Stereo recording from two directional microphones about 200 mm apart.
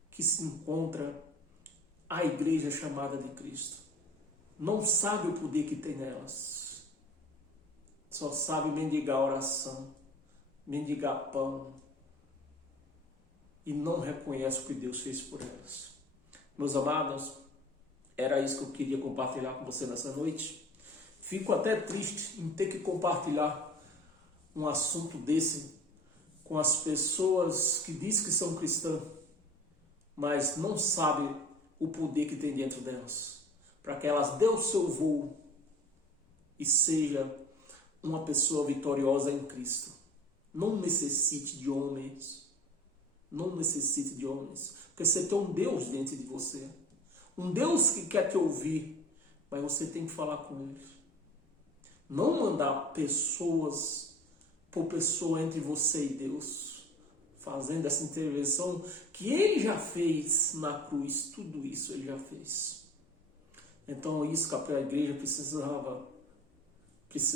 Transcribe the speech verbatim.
que se encontra a igreja chamada de Cristo. Não sabe o poder que tem nelas. Só sabe mendigar oração, mendigar pão. E não reconhece o que Deus fez por elas. Meus amados, era isso que eu queria compartilhar com você nessa noite. Fico até triste em ter que compartilhar um assunto desse com as pessoas que dizem que são cristãs, mas não sabem o poder que tem dentro delas, para que elas dêem o seu voo e seja uma pessoa vitoriosa em Cristo. Não necessite de homens, não necessite de homens, porque você tem um Deus dentro de você, um Deus que quer te ouvir, mas você tem que falar com Ele. Não mandar pessoas por pessoa entre você e Deus, fazendo essa intervenção que Ele já fez na cruz. Tudo isso Ele já fez. Então isso que a igreja precisava, precisava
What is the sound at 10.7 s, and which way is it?
A man's voice, 10° right (ahead or behind).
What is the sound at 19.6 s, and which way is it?
A man's voice, 10° right (ahead or behind).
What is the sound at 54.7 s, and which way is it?
A man's voice, 10° right (ahead or behind).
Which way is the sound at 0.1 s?
10° right (ahead or behind).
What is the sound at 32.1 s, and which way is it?
Speech, 10° right (ahead or behind).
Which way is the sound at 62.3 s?
10° right (ahead or behind).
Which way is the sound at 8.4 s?
10° right (ahead or behind).